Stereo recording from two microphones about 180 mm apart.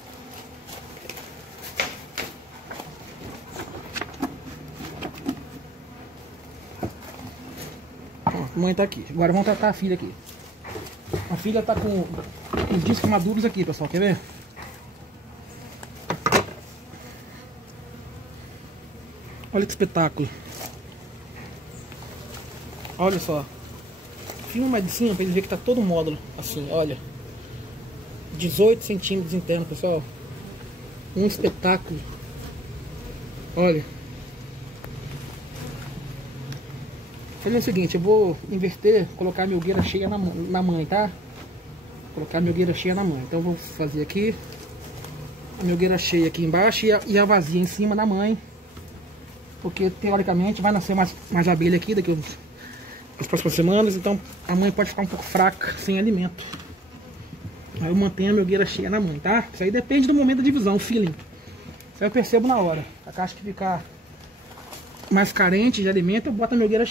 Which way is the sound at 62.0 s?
60° right (ahead or behind).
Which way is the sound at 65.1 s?
75° right (ahead or behind).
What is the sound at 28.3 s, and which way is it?
Speech, 45° right (ahead or behind).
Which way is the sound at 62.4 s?
40° right (ahead or behind).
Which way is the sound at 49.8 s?
40° right (ahead or behind).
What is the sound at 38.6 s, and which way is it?
Speech, 45° right (ahead or behind).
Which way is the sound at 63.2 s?
20° right (ahead or behind).